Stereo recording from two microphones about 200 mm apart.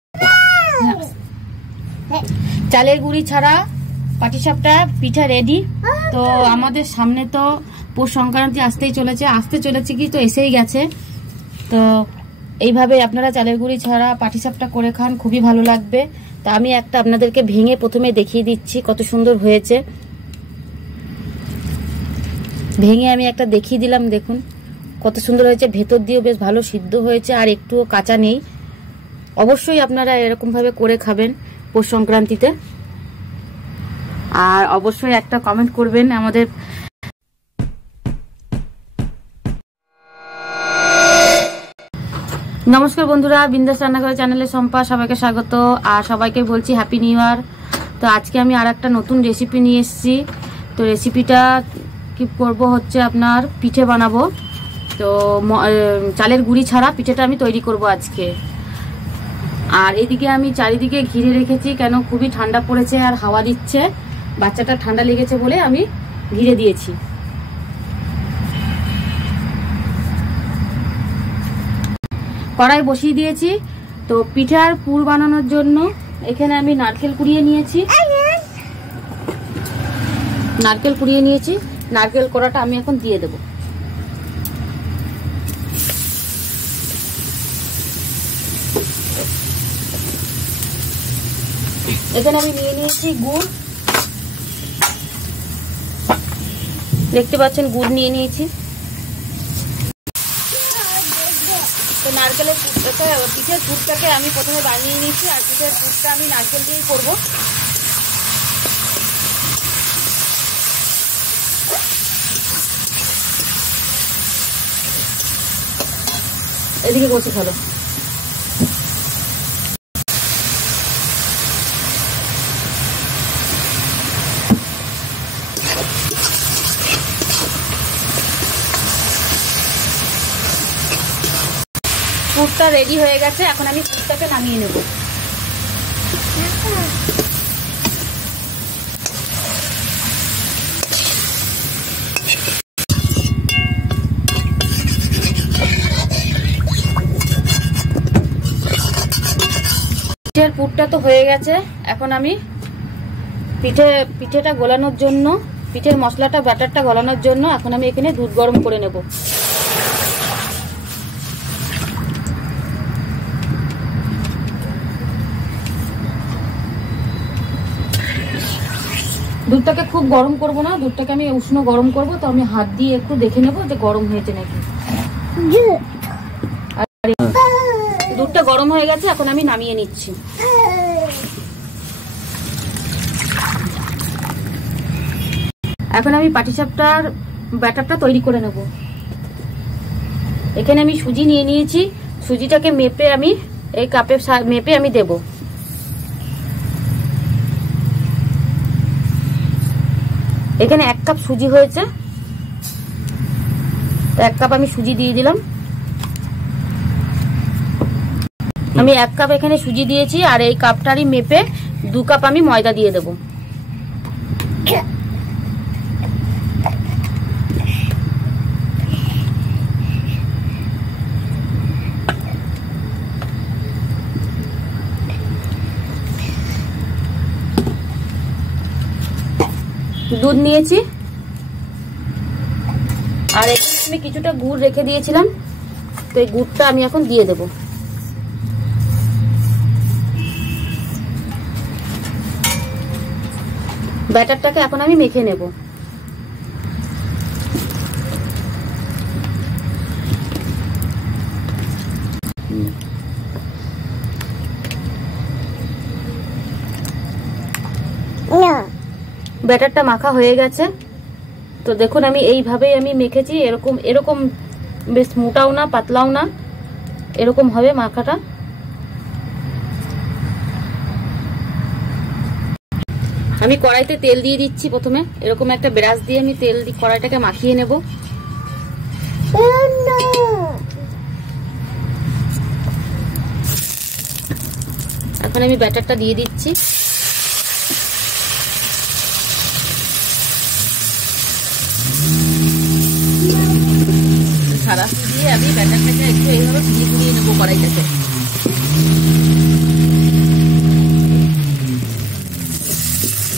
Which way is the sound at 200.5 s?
10° right (ahead or behind).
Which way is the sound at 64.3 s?
45° left (ahead or behind).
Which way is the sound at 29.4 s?
45° right (ahead or behind).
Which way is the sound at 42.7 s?
5° right (ahead or behind).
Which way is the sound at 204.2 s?
10° right (ahead or behind).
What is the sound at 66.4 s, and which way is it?
Speech, 30° left (ahead or behind).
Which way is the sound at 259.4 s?
10° right (ahead or behind).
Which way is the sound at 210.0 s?
Centre (ahead or behind).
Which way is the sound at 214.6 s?
35° right (ahead or behind).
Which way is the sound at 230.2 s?
15° right (ahead or behind).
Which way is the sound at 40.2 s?
Centre (ahead or behind).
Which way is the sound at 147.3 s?
15° left (ahead or behind).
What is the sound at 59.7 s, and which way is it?
A woman's voice, 5° right (ahead or behind).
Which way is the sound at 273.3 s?
55° right (ahead or behind).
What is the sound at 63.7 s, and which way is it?
A woman's voice, 30° left (ahead or behind).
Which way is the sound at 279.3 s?
15° right (ahead or behind).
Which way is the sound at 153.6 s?
40° right (ahead or behind).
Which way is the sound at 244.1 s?
20° right (ahead or behind).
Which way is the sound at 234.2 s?
15° right (ahead or behind).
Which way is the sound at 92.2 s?
25° right (ahead or behind).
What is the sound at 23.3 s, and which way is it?
Speech, 35° right (ahead or behind).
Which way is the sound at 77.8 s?
40° right (ahead or behind).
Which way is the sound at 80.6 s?
25° right (ahead or behind).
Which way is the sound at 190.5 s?
5° left (ahead or behind).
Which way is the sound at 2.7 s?
45° right (ahead or behind).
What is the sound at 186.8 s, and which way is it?
Speech, 10° right (ahead or behind).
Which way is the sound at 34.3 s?
15° right (ahead or behind).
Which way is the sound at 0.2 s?
45° right (ahead or behind).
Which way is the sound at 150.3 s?
50° right (ahead or behind).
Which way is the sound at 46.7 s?
5° right (ahead or behind).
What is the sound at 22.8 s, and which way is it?
Speech, 40° right (ahead or behind).